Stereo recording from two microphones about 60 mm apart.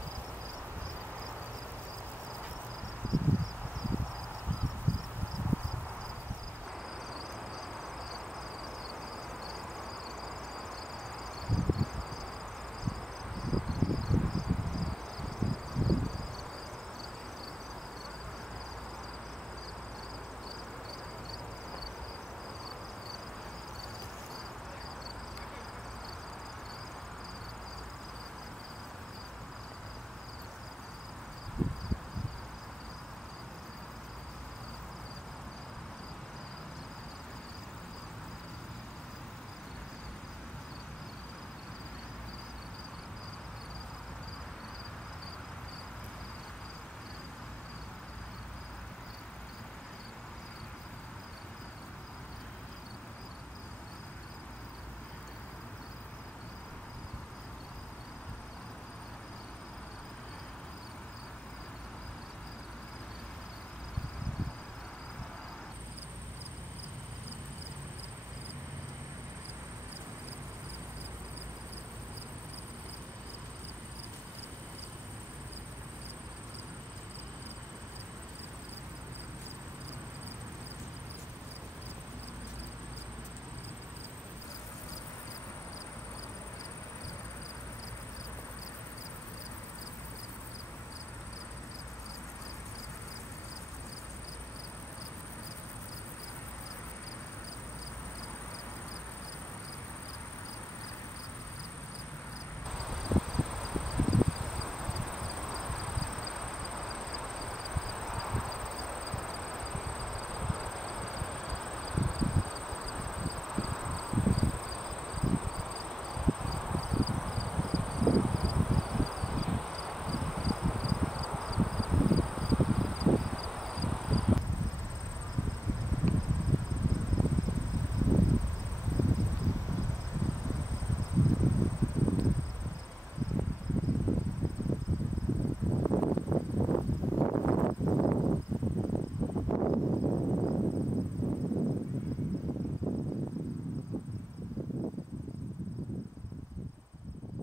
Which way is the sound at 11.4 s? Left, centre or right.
Centre.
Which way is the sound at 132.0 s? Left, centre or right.
Left.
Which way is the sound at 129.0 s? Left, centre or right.
Left.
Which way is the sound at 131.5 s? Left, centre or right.
Left.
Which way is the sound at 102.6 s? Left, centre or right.
Centre.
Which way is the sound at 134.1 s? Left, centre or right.
Left.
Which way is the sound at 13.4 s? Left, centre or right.
Centre.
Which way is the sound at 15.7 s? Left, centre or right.
Centre.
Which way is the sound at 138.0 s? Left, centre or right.
Left.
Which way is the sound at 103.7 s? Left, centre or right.
Centre.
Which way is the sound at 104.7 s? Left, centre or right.
Centre.